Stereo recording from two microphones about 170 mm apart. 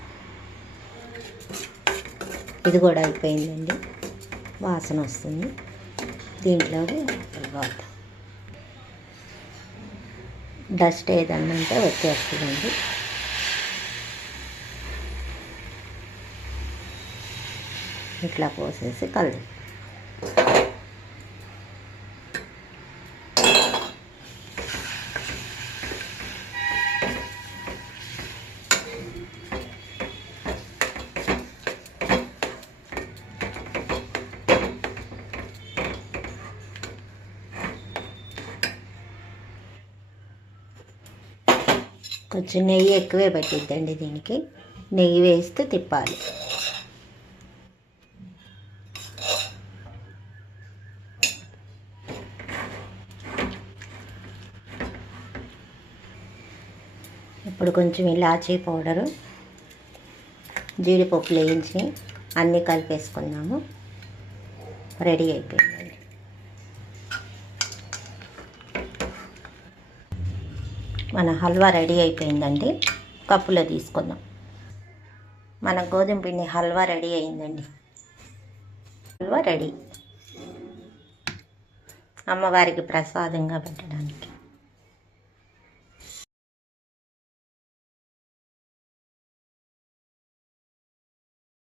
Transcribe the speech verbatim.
ఇది కూడా అయిపోయిందండి, వాసన వస్తుంది. దీంట్లోకి వాటర్ డస్ట్ ఏదన్నా ఉంటే వచ్చేస్తుందండి. ఇట్లా పోసేసి కలదు. కొంచెం నెయ్యి ఎక్కువే పట్టిద్దండి దీనికి. నెయ్యి వేస్తూ తిప్పాలి. ఇప్పుడు కొంచెం ఇలాచీ పౌడరు, జీడిపప్పులు వేయించి అన్నీ కలిపేసుకున్నాము. రెడీ అయిపోయిందండి. మన హల్వా రెడీ అయిపోయిందండి. కప్పులో తీసుకుందాం. మన గోధుమ పిండి హల్వా రెడీ అయిందండి. హల్వా రెడీ, అమ్మవారికి ప్రసాదంగా పెట్టడానికి.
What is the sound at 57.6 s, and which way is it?
A woman's voice, 10° left (ahead or behind).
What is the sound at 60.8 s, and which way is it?
A woman's voice, 15° left (ahead or behind).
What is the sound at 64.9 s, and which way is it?
A woman's voice, 10° left (ahead or behind).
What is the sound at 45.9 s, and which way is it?
Cutlery, 20° left (ahead or behind).